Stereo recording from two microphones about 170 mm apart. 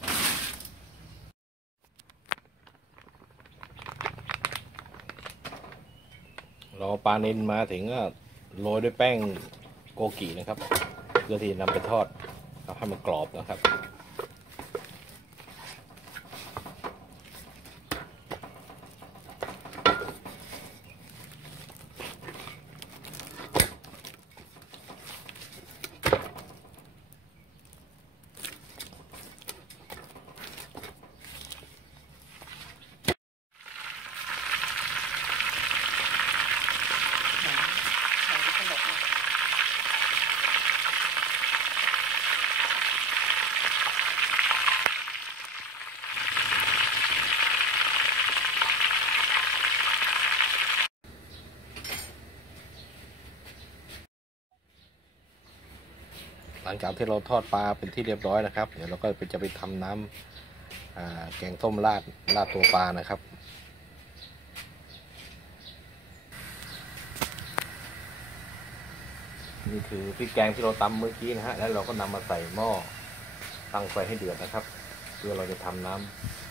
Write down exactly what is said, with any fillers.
รอปลานิลมาถึงก็โรยด้วยแป้งโกกินะครับเพื่อที่นำไปทอดเอาให้มันกรอบนะครับหลังจากที่เราทอดปลาเป็นที่เรียบร้อยนะครับเดี๋ยวเราก็จะไปทำน้ำแกงส้มราดราดตัวปลานะครับนี่คือพริกแกงที่เราตำเมื่อกี้นะฮะแล้วเราก็นำมาใส่หม้อตั้งไฟให้เดือดนะครับเพื่อเราจะทำน้ำ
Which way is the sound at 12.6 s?
Centre (ahead or behind).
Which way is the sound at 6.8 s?
Centre (ahead or behind).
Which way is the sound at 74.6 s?
10° left (ahead or behind).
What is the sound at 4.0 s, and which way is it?
Crumpling, 20° right (ahead or behind).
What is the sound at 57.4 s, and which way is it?
Speech, centre (ahead or behind).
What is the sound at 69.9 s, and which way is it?
Speech, 10° left (ahead or behind).